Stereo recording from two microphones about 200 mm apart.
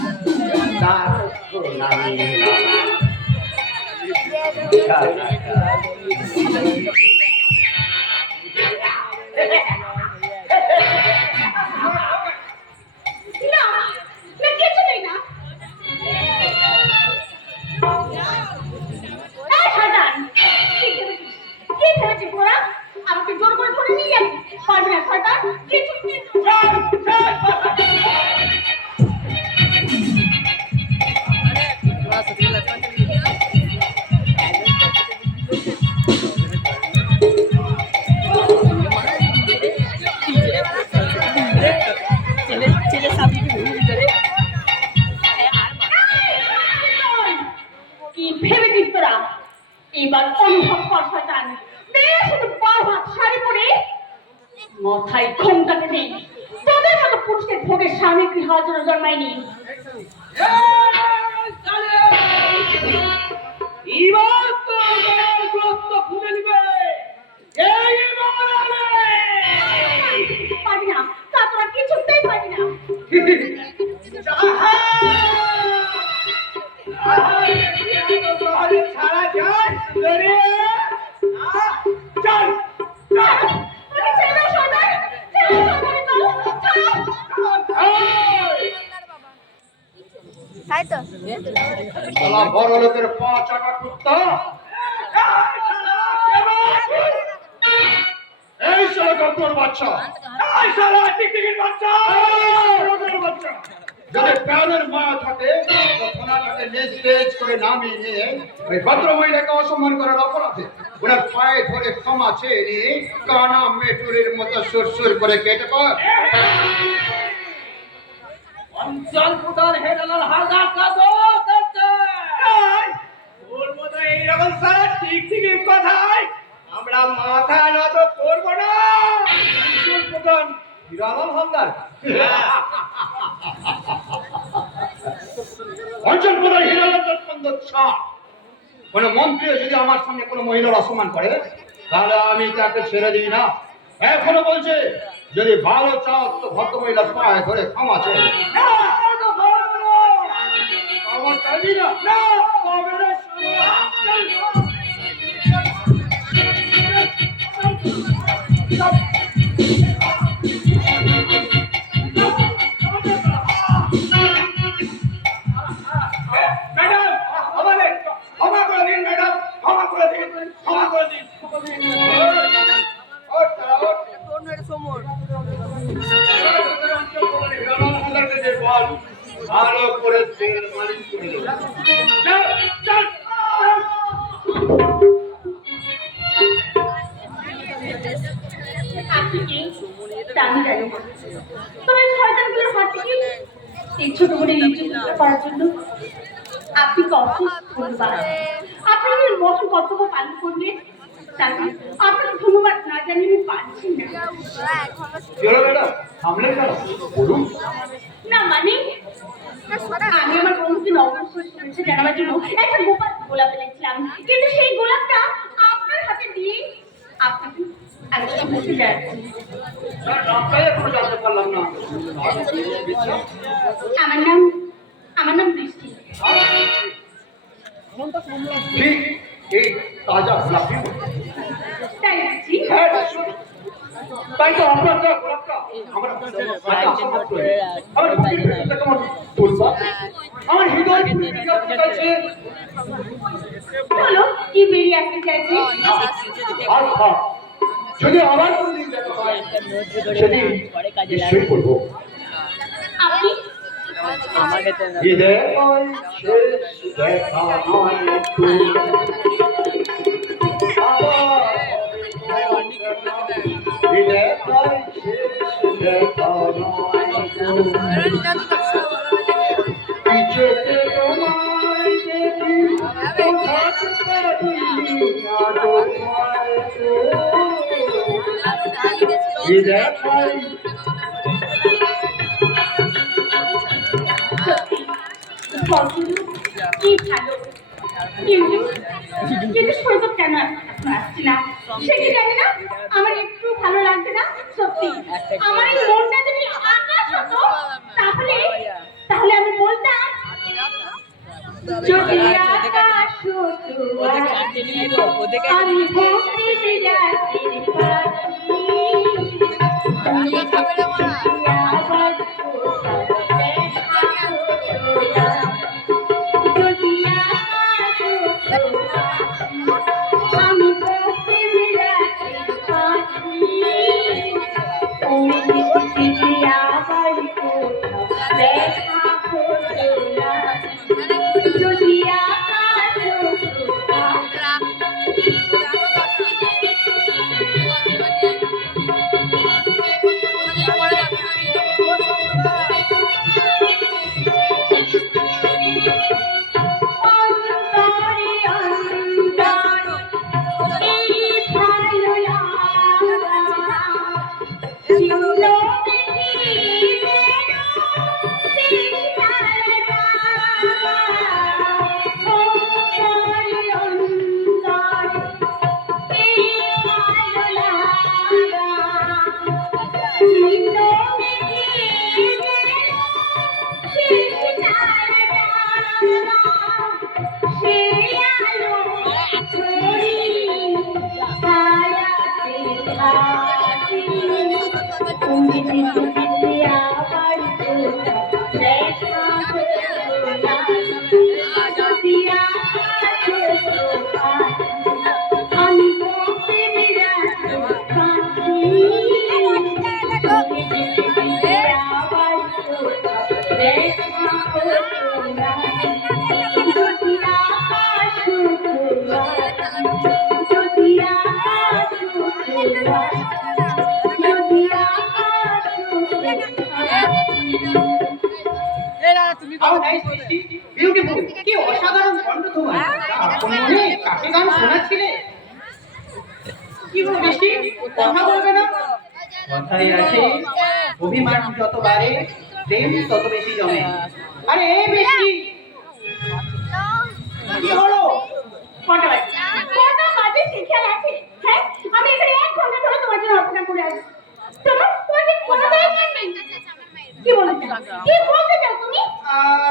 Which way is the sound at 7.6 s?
20° left (ahead or behind).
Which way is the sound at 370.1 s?
20° left (ahead or behind).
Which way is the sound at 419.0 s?
45° left (ahead or behind).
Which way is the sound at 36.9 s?
20° left (ahead or behind).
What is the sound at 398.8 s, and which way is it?
Music, 20° left (ahead or behind).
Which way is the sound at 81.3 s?
20° left (ahead or behind).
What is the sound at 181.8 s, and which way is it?
Music, 20° left (ahead or behind).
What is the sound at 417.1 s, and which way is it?
Music, 25° left (ahead or behind).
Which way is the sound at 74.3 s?
20° left (ahead or behind).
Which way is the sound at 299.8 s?
25° left (ahead or behind).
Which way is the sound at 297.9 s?
25° left (ahead or behind).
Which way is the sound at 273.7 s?
20° left (ahead or behind).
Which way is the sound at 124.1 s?
25° left (ahead or behind).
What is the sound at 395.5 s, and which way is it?
Music, 20° left (ahead or behind).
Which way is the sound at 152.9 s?
20° left (ahead or behind).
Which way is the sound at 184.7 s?
20° left (ahead or behind).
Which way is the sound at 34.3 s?
25° left (ahead or behind).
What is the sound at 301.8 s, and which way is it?
Female singing, 25° left (ahead or behind).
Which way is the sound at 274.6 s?
25° left (ahead or behind).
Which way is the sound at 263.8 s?
25° left (ahead or behind).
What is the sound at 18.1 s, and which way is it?
Music, 35° left (ahead or behind).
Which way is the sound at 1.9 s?
20° left (ahead or behind).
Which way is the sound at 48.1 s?
20° left (ahead or behind).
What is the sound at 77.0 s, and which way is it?
Music, 25° left (ahead or behind).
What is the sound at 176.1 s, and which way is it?
Organ, 20° left (ahead or behind).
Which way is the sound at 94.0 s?
25° left (ahead or behind).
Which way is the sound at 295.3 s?
20° left (ahead or behind).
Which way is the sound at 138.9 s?
20° left (ahead or behind).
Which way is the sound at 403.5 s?
25° left (ahead or behind).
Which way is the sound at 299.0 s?
25° left (ahead or behind).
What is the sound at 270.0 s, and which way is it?
Music, 25° left (ahead or behind).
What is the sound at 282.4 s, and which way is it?
Music, 20° left (ahead or behind).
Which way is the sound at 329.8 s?
20° left (ahead or behind).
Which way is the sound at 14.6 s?
20° left (ahead or behind).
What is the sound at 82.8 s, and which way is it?
Music, 25° left (ahead or behind).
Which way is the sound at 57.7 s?
20° left (ahead or behind).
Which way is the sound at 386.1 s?
25° left (ahead or behind).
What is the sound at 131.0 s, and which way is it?
A man's voice, 25° left (ahead or behind).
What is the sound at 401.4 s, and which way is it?
Music, 10° right (ahead or behind).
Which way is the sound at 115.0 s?
20° left (ahead or behind).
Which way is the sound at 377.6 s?
25° left (ahead or behind).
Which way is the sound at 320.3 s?
25° left (ahead or behind).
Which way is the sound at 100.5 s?
20° left (ahead or behind).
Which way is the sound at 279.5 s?
20° left (ahead or behind).